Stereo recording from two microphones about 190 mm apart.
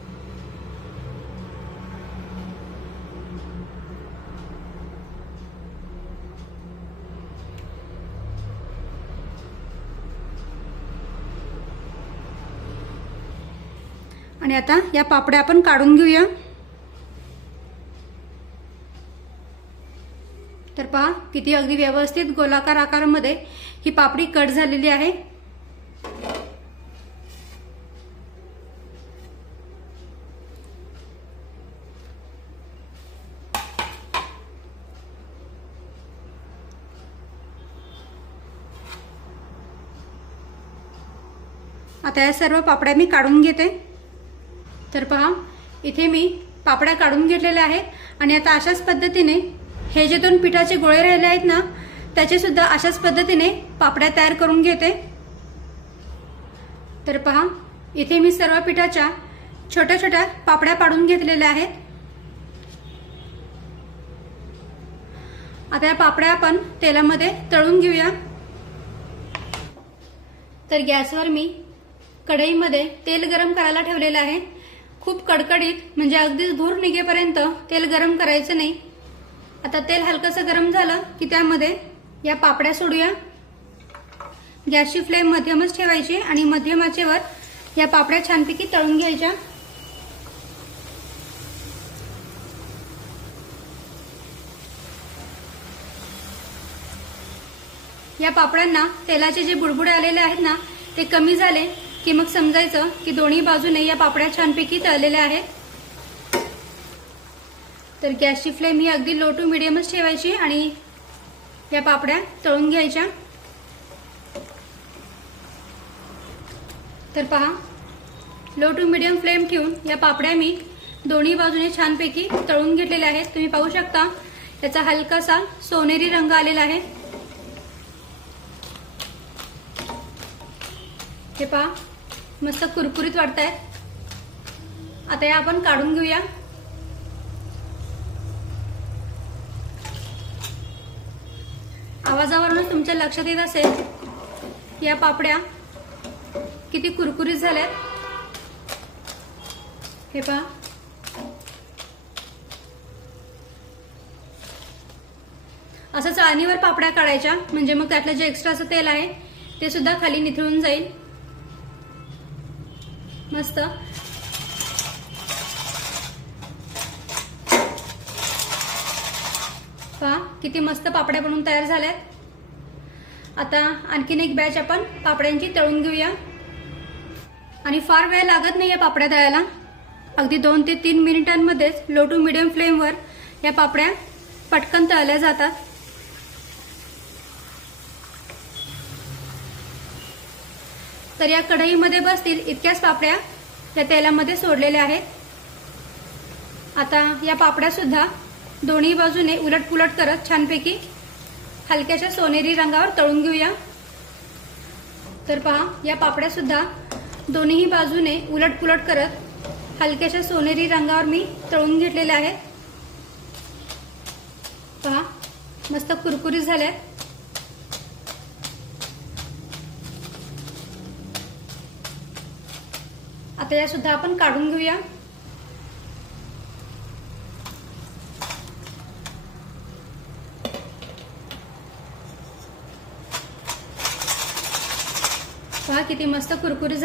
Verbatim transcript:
आणि आता या पापड्या आपण काढून घेऊया। तर पहा किती अगदी व्यवस्थित गोलाकार आकारामध्ये ही पापडी कट झालेली आहे। आता या सर्व पापड्या मी काढून घेते। तर पहा इथे मी पापड्या काढून घेतलेल्या आहेत आणि आता अशाच पद्धतीने हे जे दोन पिठाचे गोळे राहिले आहेत ना त्याचे सुद्धा अशाच पद्धतीने पापड्या तयार करून घेते। तर पहा इथे मी सर्व पिठाच्या छोट्या छोट्या पापड्या पाडून घेतलेल्या आहेत। आता या पापड्या आपण तेलामध्ये तळून घेऊया। तर गॅसवर मी कढईमध्ये तेल गरम करायला ठेवलेलं आहे। खूप कडकडीत म्हणजे अगदीच धूर निघेपर्यंत तेल गरम करायचं नाही। आता तेल हलकसं गरम झालं की त्यामध्ये या पापड्या सोडूया। गॅसची फ्लेम मध्यमच ठेवायची आणि मध्यम आचेवर या पापड्या छानपैकी तळून घ्यायच्या। या पापड्यांना तेलाचे जे बुडबुडे आलेले आहेत ना ते कमी झाले की मग समजायचं की दोन्ही बाजूने या पापड्या छानपैकी तळलेल्या आहेत। तर गॅसची फ्लेम ही अगदी लो टू मिडियमच ठेवायची आणि या पापड्या तळून घ्यायच्या। तर पहा लो टू मिडियम फ्लेम ठेवून या पापड्या मी दोन्ही बाजूने छानपैकी तळून घेतलेल्या आहेत। तुम्ही पाहू शकता याचा हलकासा सोनेरी रंग आलेला आहे। हे पहा मस्त कुरकुरीत वाटतायत। आता या आपण काढून घेऊया। आवाजावरूनच तुमच्या लक्षात येत असेल की या पापड्या किती कुरकुरीत झाल्यात। हे पहा असं चाळणीवर पापड्या काढायच्या म्हणजे मग त्यातलं जे एक्स्ट्राचं तेल आहे ते सुद्धा खाली निथळून जाईल। मस्त पहा किती मस्त पापड्या बनवून तयार झाल्यात। आता आणखीन एक बॅच आपण पापड्यांची तळून घेऊया आणि फार वेळ लागत नाही या पापड्या तळायला। अगदी दोन ते तीन मिनिटांमध्येच लो टू मिडियम फ्लेमवर या पापड्या पटकन तळल्या जातात। तर या कढईमध्ये बसतील इतक्याच पापड्या या तेलामध्ये सोडलेल्या आहेत। आता या पापड्या सुद्धा दोन्ही बाजूने उलटपुलट करत छानपैकी हलक्याशा सोनेरी रंगावर तळून घेऊया। तर पहा या पापड्या सुद्धा दोन्ही बाजूने उलटपुलट करत हलक्याशा सोनेरी रंगावर मी तळून घेतलेल्या आहेत। पहा मस्त कुरकुरीत झाल्यात। आता या सुद्धा आपण काढून घेऊया। पहा किती मस्त कुरकुरीत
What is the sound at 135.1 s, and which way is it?
A woman's voice, 50° right (ahead or behind).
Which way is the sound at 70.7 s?
40° right (ahead or behind).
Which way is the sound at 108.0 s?
50° right (ahead or behind).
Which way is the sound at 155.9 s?
55° right (ahead or behind).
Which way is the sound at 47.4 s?
65° right (ahead or behind).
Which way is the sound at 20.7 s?
65° right (ahead or behind).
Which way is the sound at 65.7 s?
65° right (ahead or behind).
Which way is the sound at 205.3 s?
45° right (ahead or behind).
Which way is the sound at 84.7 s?
50° right (ahead or behind).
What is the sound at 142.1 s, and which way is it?
A woman's voice, 55° right (ahead or behind).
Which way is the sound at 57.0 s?
65° right (ahead or behind).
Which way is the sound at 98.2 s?
55° right (ahead or behind).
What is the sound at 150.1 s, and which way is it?
A woman's voice, 50° right (ahead or behind).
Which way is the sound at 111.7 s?
55° right (ahead or behind).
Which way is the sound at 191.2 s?
55° right (ahead or behind).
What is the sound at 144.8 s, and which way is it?
A woman's voice, 55° right (ahead or behind).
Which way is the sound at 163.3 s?
50° right (ahead or behind).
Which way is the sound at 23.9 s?
65° right (ahead or behind).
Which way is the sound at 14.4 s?
65° right (ahead or behind).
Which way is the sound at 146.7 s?
55° right (ahead or behind).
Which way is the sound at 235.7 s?
50° right (ahead or behind).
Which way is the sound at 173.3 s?
50° right (ahead or behind).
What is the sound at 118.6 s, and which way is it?
A woman's voice, 55° right (ahead or behind).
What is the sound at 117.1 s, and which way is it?
A woman's voice, 45° right (ahead or behind).